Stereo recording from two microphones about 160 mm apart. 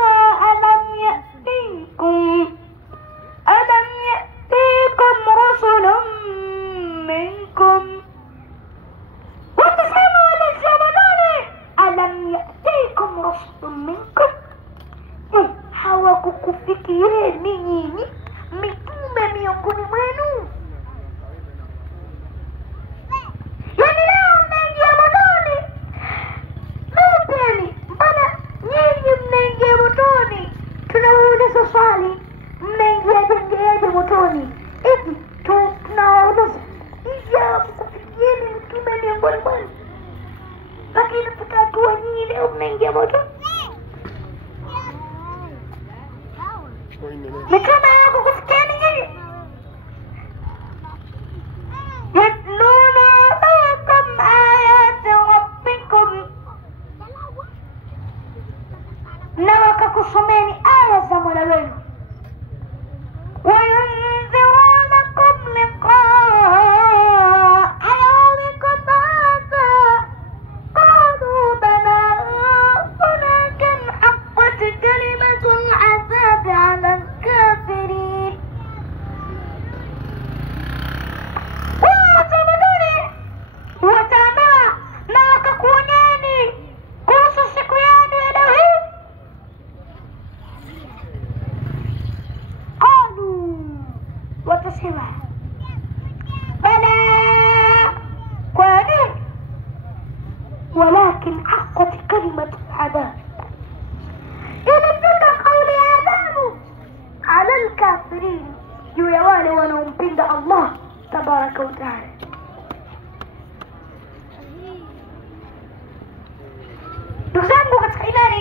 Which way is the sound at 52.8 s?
25° left (ahead or behind).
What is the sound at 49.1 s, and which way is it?
Cat, 20° left (ahead or behind).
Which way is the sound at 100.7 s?
45° left (ahead or behind).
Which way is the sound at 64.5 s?
55° left (ahead or behind).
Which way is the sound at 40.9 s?
35° left (ahead or behind).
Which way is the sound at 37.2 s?
20° left (ahead or behind).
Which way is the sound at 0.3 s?
40° left (ahead or behind).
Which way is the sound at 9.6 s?
35° left (ahead or behind).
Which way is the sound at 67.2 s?
40° left (ahead or behind).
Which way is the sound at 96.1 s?
55° left (ahead or behind).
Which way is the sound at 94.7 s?
40° left (ahead or behind).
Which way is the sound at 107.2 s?
25° left (ahead or behind).